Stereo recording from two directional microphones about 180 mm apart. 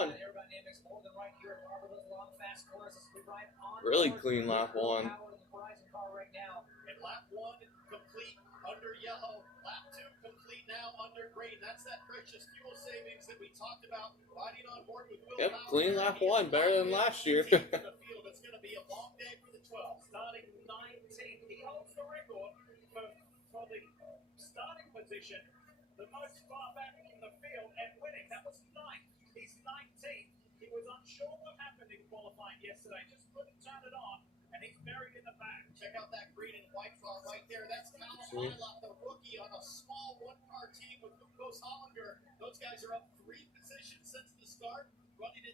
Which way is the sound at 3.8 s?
35° left (ahead or behind).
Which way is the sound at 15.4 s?
40° left (ahead or behind).